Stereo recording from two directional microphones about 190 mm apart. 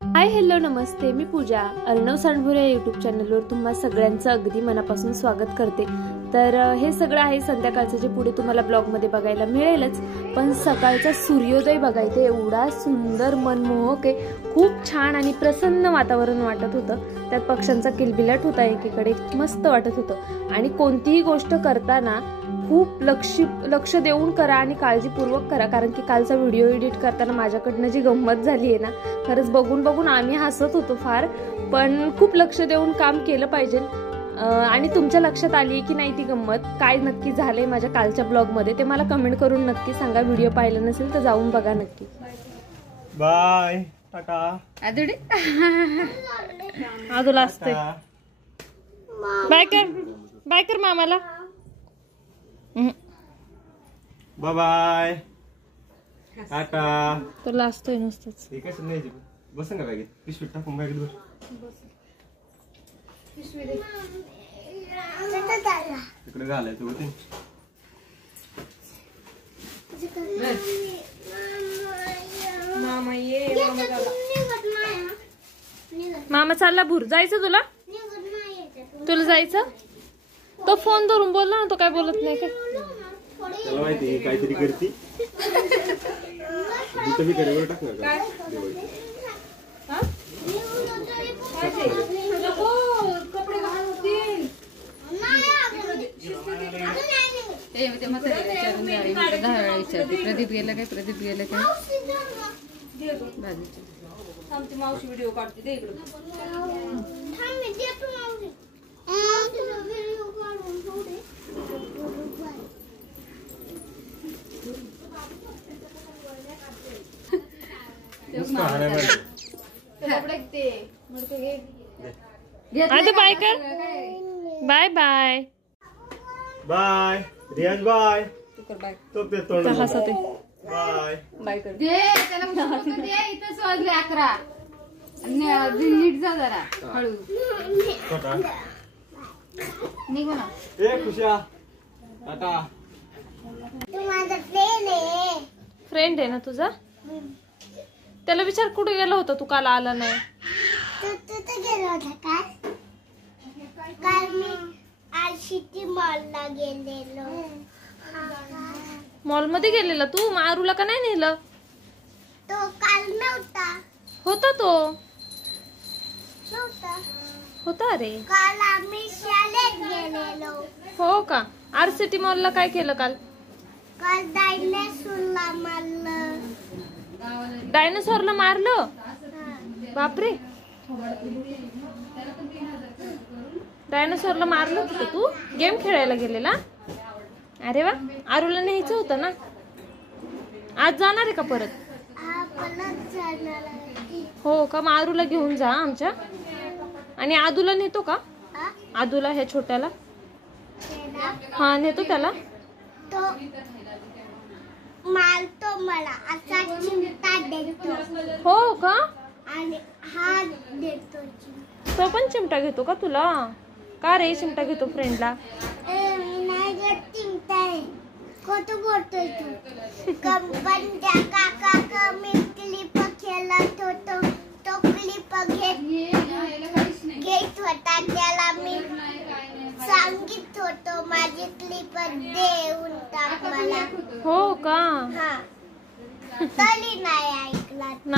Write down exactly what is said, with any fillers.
Hi hello नमस्ते, मी पूजा Arnav Sandbhore YouTube चॅनलवर तुम्हा सगळ्यांचं अगदी मनापासून स्वागत करते। तर हे सगळं आहे संध्याकाळचं, जे पुढे तुम्हाला ब्लॉगमध्ये बघायला मिळेलच, पण सकाळचा सूर्योदय बघायचा एवढा सुंदर मनमोहक आहे, खूप छान आणि प्रसन्न वातावरण वाटत होतं। त्यात पक्ष्यांचा किलबिलाट होता, एकीकडे मस्त वाटत होतं। आणि कोणतीही गोष्ट करताना खूप लक्ष लक्ष देऊन करा आणि काळजीपूर्वक करा, कारण की कालचा व्हिडिओ एडिट करताना माझ्याकडनं जी गंमत झाली आहे ना, खरंच बघून बघून आम्ही हसत होतो फार, पण खूप लक्ष देऊन काम केलं पाहिजे। आणि तुमच्या लक्षात आली की नाही ती गंमत, काय नक्की झालंय माझ्या कालच्या ब्लॉगमध्ये ते मला कमेंट करून नक्की सांगा। व्हिडिओ पाहिला नसेल तर जाऊन बघा नक्की। बाय, टाटा। आदुडे आदुला असते, बाय कर, बाय कर मामाला, बाय बाय, टाटा। तुला असतोय नुसतंच, हे कसं नाही बसन का बॅगेत, पिशवीत टाकून बॅगेत बस, पिशवी दे तिकडे घालाय तू ते मामा ये, मामा चालला, मामा चालला भूर, जायचं तुला, तुला जायचं तो फोन धरून बोलला ना, तो काय बोलत नाही काय, त्याला माहिती काहीतरी करती, दुसरी करेवर टाकणार का कपडे घाल होतील ते ते म्हातारीला विचारून द्यावी, दहा वेळा विचारते प्रदीप गेला काय, प्रदीप गेला काय, आमची मावशी व्हिडिओ काढते दे इकडे, बाय कर, बाय बाय बाय रियाज, बाय बाय बाय कर दे, त्याला इथंच वाजले अकरा, नीट जा जरा हळू निघू ना, ए खुशा टाटा, तू माझा फ्रेंड आहे, फ्रेंड आहे ना तुझा, त्याला विचार कुठे गेला होता तू, काल आला नाही, तू तिथे गेला होता काल, काल मी आज सिटी मॉलला गेलेलो, मॉल मध्ये गेलेला तू, मारूला का नाही नेलं, तो काल नव्हता, होता तो नव्हता होता रे, काल आम्ही शाळेत गेलेलो, हो का, आर सिटी मॉलला काय केलं काल, काल डायनासोरला मारलं, डायनासोरला मारलं, बापरे, डायनासोरला मारलं होतं तू, गेम खेळायला गेलेला, अरे वा, आरूला न्यायचं होतं ना, आज जाणार आहे का परत, हो का, मग आरूला घेऊन जा आमच्या, आणि आदूला नेतो का, आदूला ह्या छोट्याला, हा नेतो त्याला, तो मारतो मला, असा चिमटा देतो, हो का, आणि हात देतो, तो पण चिमटा घेतो का तुला, का रे चिमटा घेतो फ्रेंडला, नाही चिमटा आहे, खोटं बोलतोय तू, कंपनीच्या काका कमी क्लिप खेळत होतो, तो क्लिप घेत घेत होता, त्याला मी सांगित होतो माझी क्लिप देऊन टाक मला, हो का, हा तरी नाही ऐकला,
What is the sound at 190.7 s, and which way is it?
A woman's voice, 5° right (ahead or behind).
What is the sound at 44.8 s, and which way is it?
A woman's voice, 55° right (ahead or behind).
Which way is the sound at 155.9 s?
Centre (ahead or behind).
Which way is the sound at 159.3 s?
5° right (ahead or behind).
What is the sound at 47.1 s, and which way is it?
A woman's voice, 10° right (ahead or behind).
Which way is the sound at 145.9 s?
Centre (ahead or behind).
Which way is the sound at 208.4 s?
15° right (ahead or behind).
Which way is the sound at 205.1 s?
Centre (ahead or behind).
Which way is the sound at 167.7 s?
5° right (ahead or behind).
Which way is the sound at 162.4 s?
5° left (ahead or behind).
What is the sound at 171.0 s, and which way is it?
A woman's voice, 5° right (ahead or behind).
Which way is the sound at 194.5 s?
Centre (ahead or behind).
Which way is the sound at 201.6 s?
5° right (ahead or behind).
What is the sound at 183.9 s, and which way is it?
A woman's voice, 5° right (ahead or behind).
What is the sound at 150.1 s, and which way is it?
Baby laughter, 25° right (ahead or behind).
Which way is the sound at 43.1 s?
45° right (ahead or behind).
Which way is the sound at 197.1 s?
Centre (ahead or behind).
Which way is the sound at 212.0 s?
5° right (ahead or behind).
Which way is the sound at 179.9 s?
5° right (ahead or behind).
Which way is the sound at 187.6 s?
5° right (ahead or behind).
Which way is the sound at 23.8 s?
15° right (ahead or behind).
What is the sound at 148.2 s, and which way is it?
A woman's voice, centre (ahead or behind).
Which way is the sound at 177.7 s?
5° right (ahead or behind).